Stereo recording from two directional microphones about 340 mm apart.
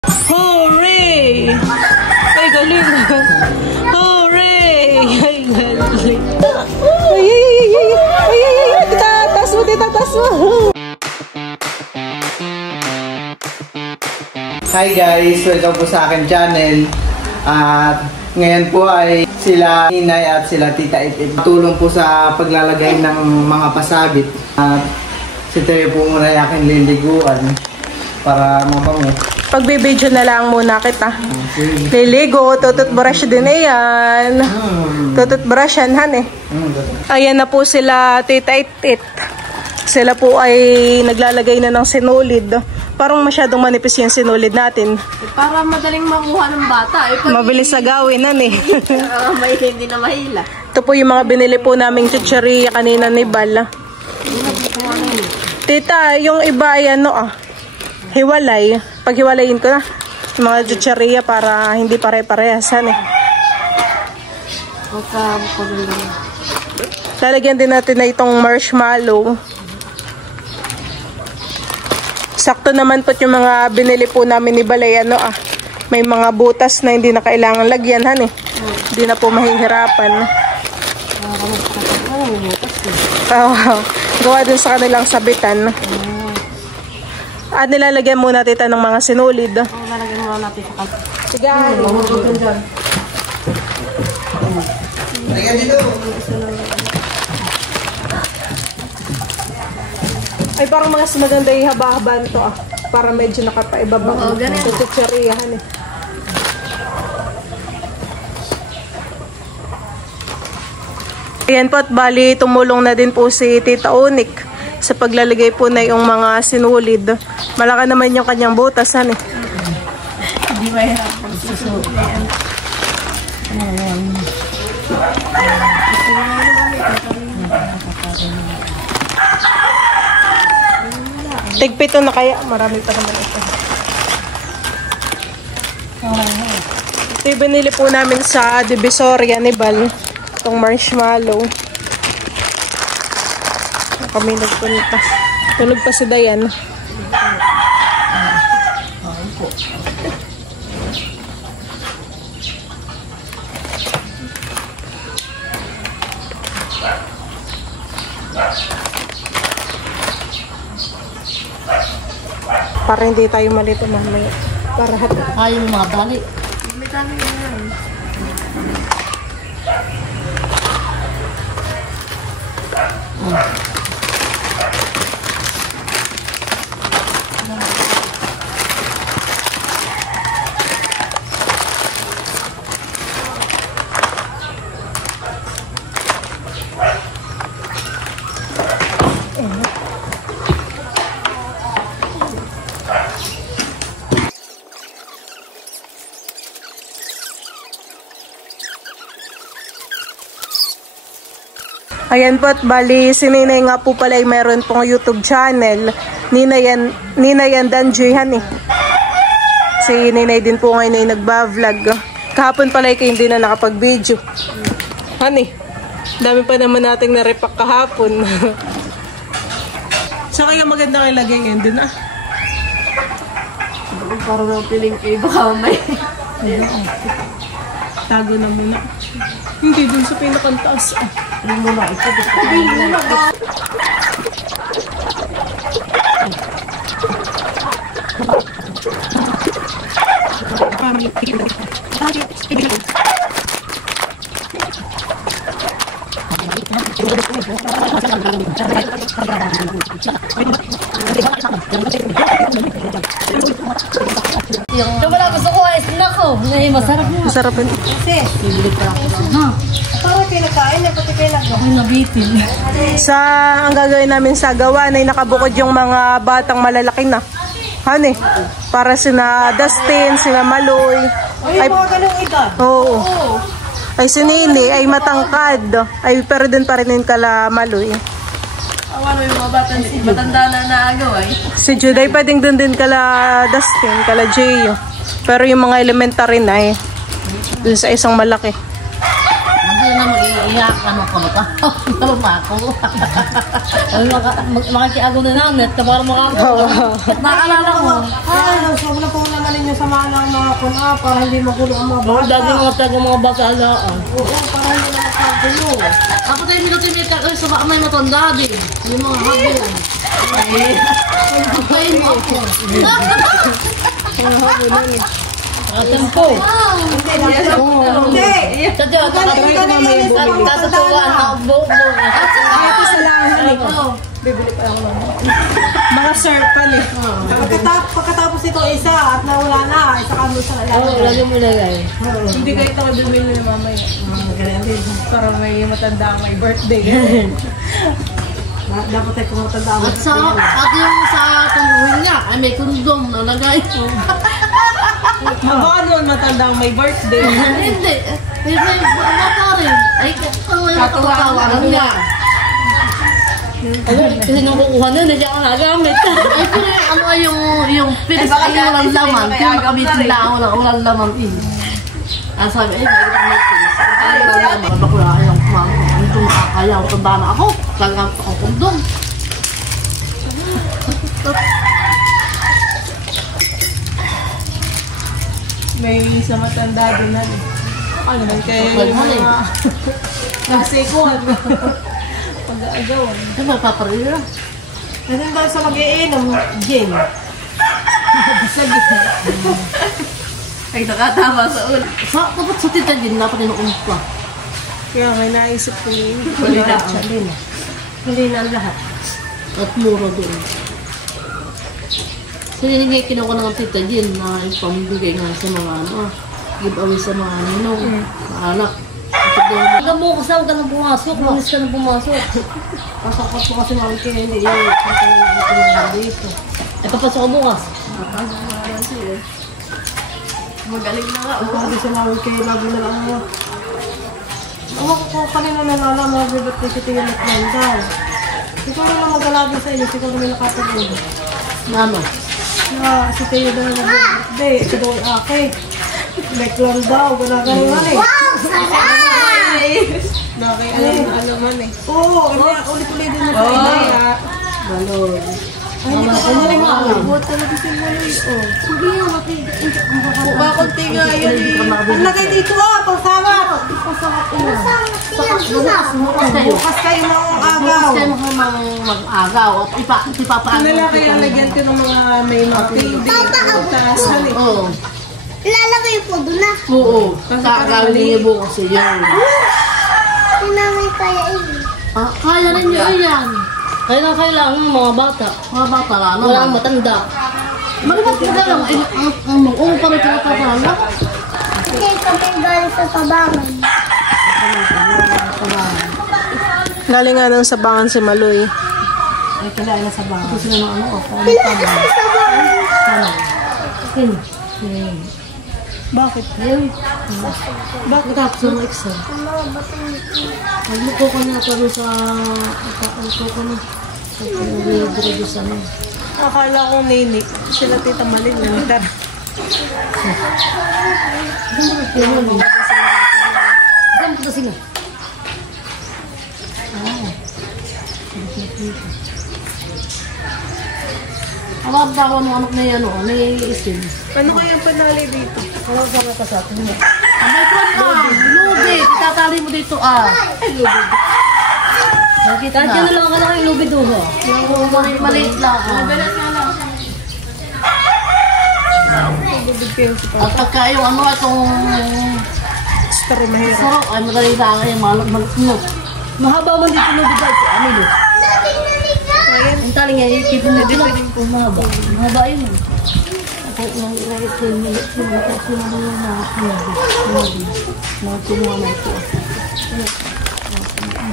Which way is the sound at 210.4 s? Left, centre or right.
Centre.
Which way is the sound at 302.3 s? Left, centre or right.
Centre.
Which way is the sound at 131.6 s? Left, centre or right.
Centre.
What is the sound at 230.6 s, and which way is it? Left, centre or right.
A man's voice, left.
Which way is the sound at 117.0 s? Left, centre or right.
Centre.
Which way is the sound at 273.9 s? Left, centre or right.
Centre.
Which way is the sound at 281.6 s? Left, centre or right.
Centre.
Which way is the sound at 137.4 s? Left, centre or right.
Centre.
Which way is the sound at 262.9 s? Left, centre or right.
Centre.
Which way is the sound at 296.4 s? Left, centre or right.
Centre.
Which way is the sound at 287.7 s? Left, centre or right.
Centre.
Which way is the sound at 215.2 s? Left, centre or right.
Centre.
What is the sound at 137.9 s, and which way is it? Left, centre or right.
Speech, centre.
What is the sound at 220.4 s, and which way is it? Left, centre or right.
A man's voice, left.